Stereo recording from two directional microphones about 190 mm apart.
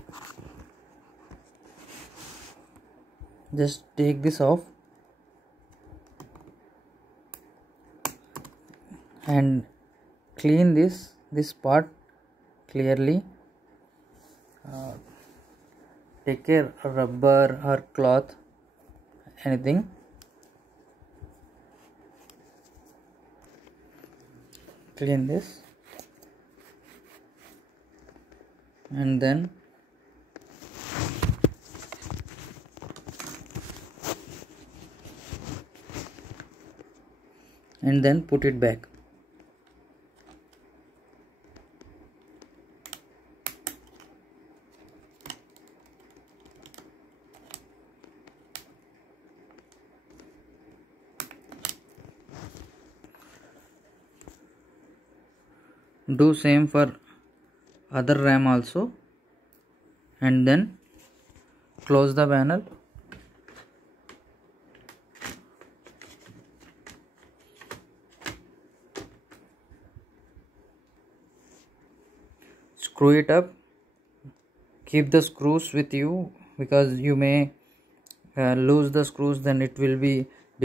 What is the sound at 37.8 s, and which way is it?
Speech, 20° right (ahead or behind).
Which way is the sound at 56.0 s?
10° right (ahead or behind).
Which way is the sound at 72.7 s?
10° right (ahead or behind).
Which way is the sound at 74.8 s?
10° right (ahead or behind).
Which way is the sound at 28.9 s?
25° right (ahead or behind).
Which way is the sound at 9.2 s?
Centre (ahead or behind).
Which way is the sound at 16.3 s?
15° right (ahead or behind).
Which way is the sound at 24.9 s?
20° right (ahead or behind).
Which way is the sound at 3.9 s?
Centre (ahead or behind).